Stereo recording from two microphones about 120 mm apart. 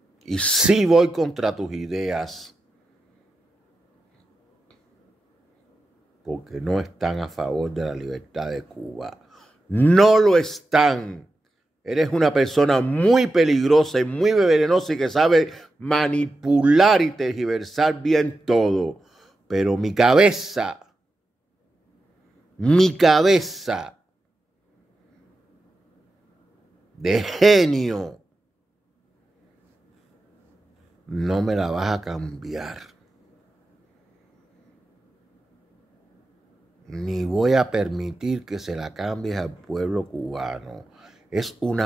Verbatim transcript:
y si voy contra tus ideas, porque no están a favor de la libertad de Cuba. No lo están. Eres una persona muy peligrosa y muy venenosa y que sabe manipular y tergiversar bien todo. Pero mi cabeza, mi cabeza de genio, no me la vas a cambiar. Ni voy a permitir que se la cambies al pueblo cubano. Es una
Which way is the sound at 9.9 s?
Centre (ahead or behind).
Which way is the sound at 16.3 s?
10° right (ahead or behind).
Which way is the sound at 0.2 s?
5° left (ahead or behind).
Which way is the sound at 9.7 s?
15° left (ahead or behind).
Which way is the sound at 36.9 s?
Centre (ahead or behind).